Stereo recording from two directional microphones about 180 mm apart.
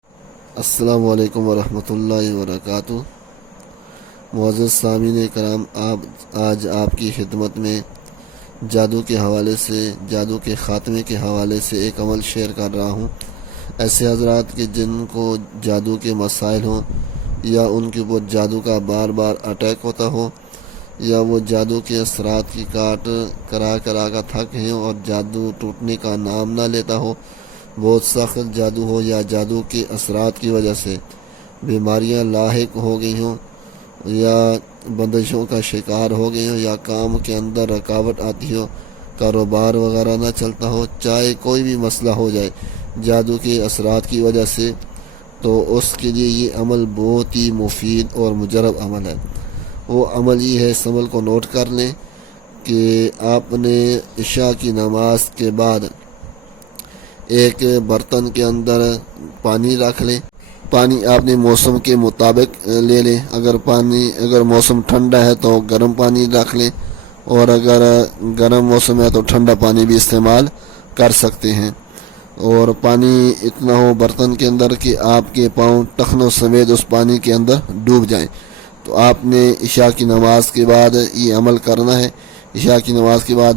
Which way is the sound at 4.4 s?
50° right (ahead or behind).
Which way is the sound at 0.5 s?
45° right (ahead or behind).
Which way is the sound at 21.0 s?
50° right (ahead or behind).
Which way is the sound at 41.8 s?
50° right (ahead or behind).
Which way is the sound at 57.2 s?
50° right (ahead or behind).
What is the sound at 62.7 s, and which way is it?
Speech, 55° right (ahead or behind).